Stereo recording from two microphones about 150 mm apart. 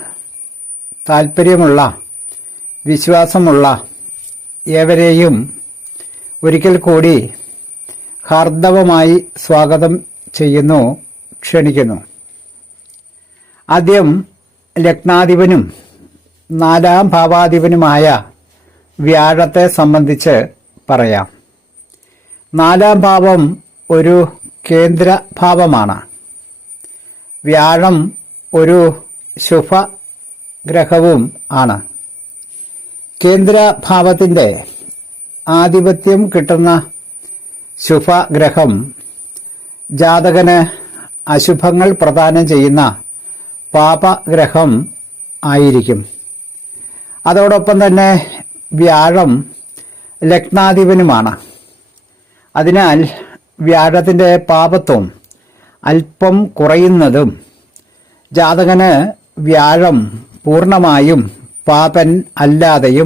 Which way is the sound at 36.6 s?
20° left (ahead or behind).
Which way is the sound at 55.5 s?
15° left (ahead or behind).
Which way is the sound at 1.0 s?
20° left (ahead or behind).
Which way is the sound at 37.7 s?
20° left (ahead or behind).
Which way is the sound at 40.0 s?
20° left (ahead or behind).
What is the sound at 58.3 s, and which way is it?
Speech, 25° left (ahead or behind).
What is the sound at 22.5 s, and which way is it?
A man's voice, 15° left (ahead or behind).